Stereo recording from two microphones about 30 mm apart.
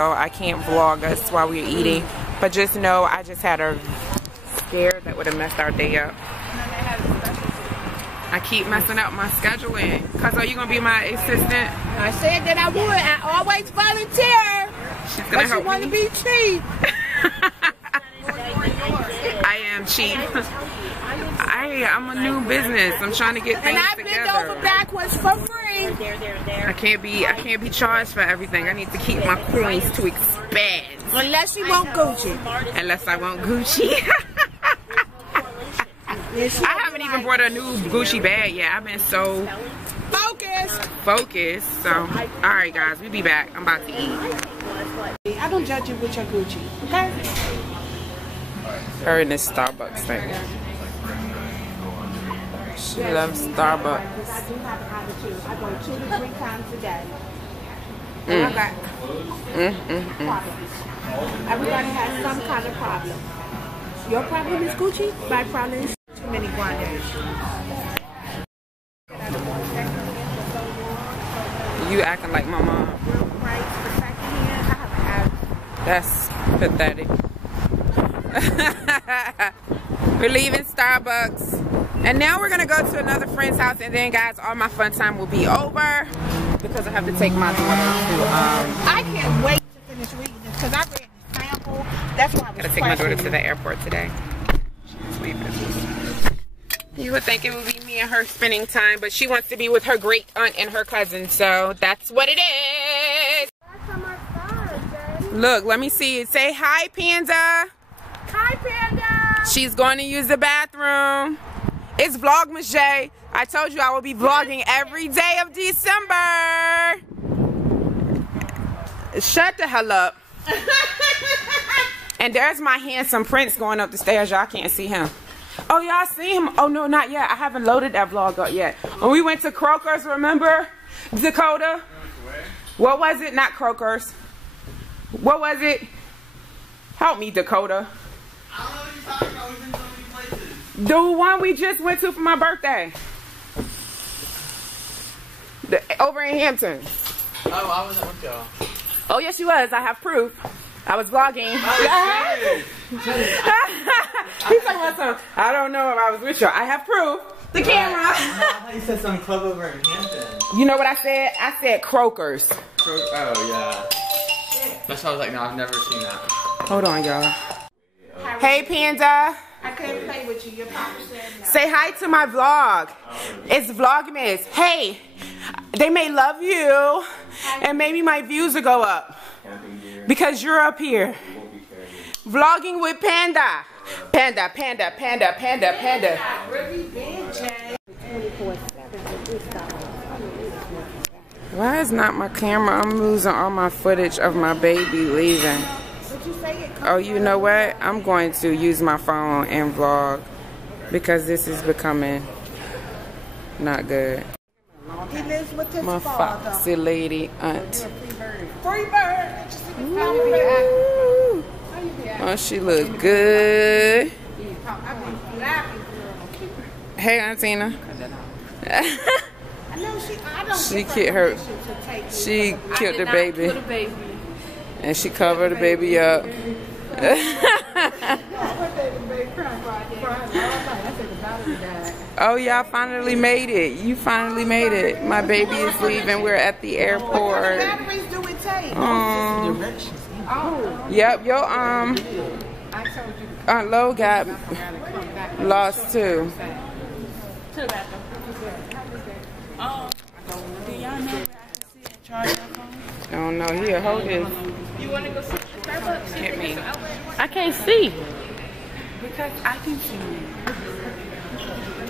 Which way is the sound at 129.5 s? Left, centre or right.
Right.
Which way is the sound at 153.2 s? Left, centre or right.
Right.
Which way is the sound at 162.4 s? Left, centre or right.
Right.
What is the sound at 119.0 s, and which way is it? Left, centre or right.
Speech, right.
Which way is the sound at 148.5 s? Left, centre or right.
Right.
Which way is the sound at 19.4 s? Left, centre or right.
Centre.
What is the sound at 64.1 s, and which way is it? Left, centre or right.
A woman's voice, right.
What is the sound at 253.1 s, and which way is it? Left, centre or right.
A woman's voice, centre.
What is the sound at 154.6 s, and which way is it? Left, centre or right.
A woman's voice, right.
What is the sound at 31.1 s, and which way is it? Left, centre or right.
A woman's voice, right.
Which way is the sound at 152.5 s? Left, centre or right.
Right.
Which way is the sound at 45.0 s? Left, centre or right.
Centre.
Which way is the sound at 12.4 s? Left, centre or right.
Right.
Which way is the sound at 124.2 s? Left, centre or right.
Right.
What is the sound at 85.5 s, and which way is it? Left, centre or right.
Speech, left.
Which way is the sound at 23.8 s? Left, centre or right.
Right.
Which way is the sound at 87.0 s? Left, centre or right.
Right.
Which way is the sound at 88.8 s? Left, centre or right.
Right.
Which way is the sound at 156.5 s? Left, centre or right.
Right.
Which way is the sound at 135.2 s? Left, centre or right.
Right.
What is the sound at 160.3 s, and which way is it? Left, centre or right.
Speech, right.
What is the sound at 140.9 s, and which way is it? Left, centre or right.
Speech, right.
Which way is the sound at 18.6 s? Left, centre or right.
Right.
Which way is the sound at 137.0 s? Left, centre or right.
Right.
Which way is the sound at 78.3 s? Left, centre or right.
Centre.